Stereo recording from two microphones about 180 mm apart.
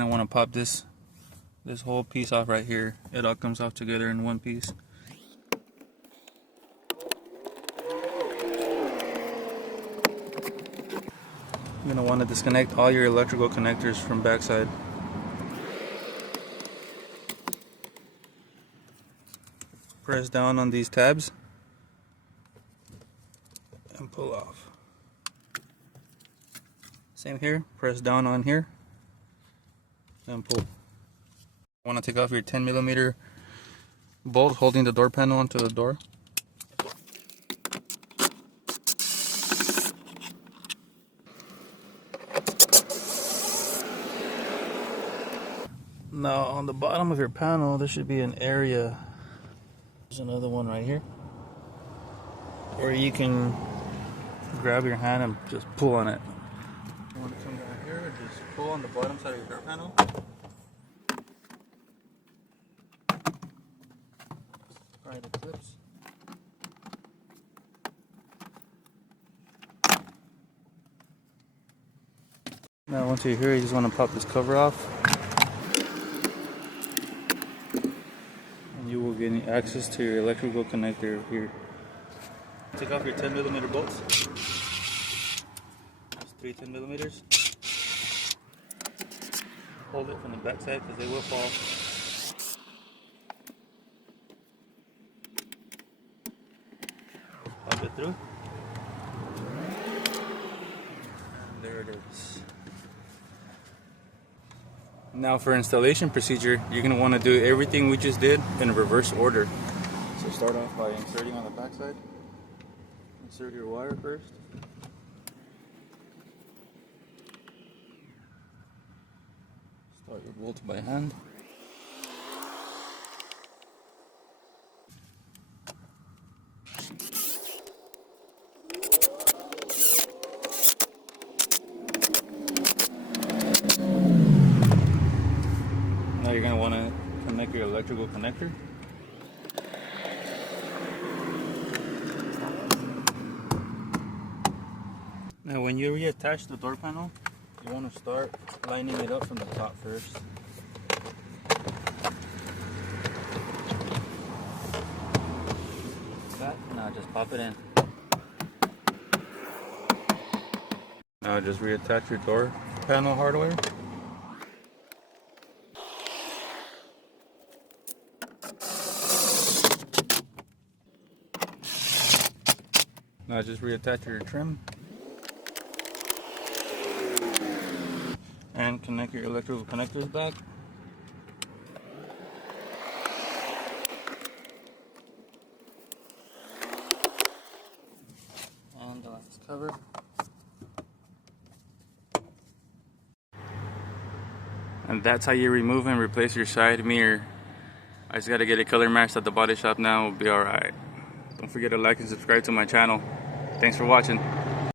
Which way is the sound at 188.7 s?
30° right (ahead or behind).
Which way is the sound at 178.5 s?
35° right (ahead or behind).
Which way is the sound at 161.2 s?
75° right (ahead or behind).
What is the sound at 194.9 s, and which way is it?
Speech, 20° left (ahead or behind).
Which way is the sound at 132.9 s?
25° right (ahead or behind).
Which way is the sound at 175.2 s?
5° right (ahead or behind).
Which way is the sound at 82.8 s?
40° right (ahead or behind).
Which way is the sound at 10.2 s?
10° right (ahead or behind).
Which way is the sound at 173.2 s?
80° right.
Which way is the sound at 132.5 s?
10° right (ahead or behind).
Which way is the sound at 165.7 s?
10° right (ahead or behind).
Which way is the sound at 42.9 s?
10° right (ahead or behind).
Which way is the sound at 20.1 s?
70° right (ahead or behind).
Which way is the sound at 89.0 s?
15° right (ahead or behind).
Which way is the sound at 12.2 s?
65° right (ahead or behind).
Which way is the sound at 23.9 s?
70° right (ahead or behind).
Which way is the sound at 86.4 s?
40° right (ahead or behind).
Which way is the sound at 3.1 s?
90° right.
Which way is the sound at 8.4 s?
10° right (ahead or behind).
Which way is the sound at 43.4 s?
10° right (ahead or behind).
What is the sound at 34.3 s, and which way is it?
Speech, 65° right (ahead or behind).